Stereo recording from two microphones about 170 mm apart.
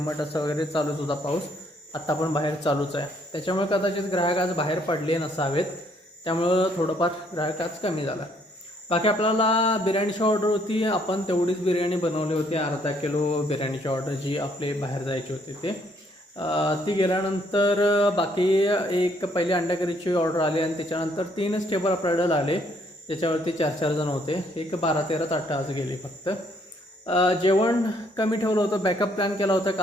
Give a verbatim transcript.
मटाचा वगैरे चालूच होता पाऊस, आत्ता पण बाहेर चालूच आहे, त्याच्यामुळे कदाचित ग्राहक आज बाहेर पडले नसावेत, त्यामुळं थोडंफार ग्राहक आज कमी झाला. बाकी आपल्याला बिर्याणीची ऑर्डर होती, आपण तेवढीच बिर्याणी बनवली होती, अर्धा किलो बिर्याणीची ऑर्डर जी आपले बाहेर जायची होती ते ती गेल्यानंतर बाकी एक पहिली अंडाकरीची ऑर्डर आली आणि त्याच्यानंतर तीनच टेबल आपल्याला आले, ज्याच्यावरती चार चार जण होते. एक बारा तेरा ताटं आज गेली फक्त. जेवण कमी ठेवलं होतं, बॅकअप प्लॅन केला होता.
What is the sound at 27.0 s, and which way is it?
Speech, 30° left (ahead or behind).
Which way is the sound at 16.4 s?
30° left (ahead or behind).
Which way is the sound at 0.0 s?
25° left (ahead or behind).